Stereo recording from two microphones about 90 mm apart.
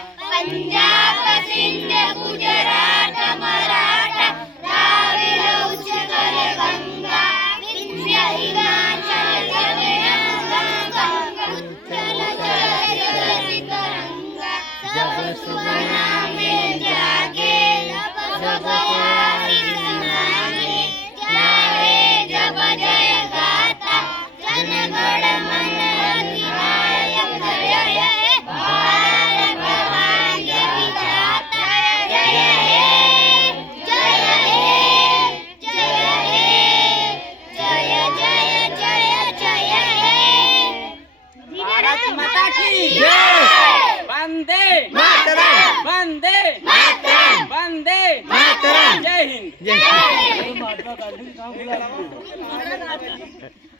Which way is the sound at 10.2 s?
5° left (ahead or behind).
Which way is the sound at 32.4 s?
20° left (ahead or behind).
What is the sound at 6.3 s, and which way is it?
Crowd, 5° left (ahead or behind).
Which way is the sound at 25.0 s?
Centre (ahead or behind).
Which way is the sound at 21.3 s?
10° left (ahead or behind).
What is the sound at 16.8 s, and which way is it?
Child singing, 15° left (ahead or behind).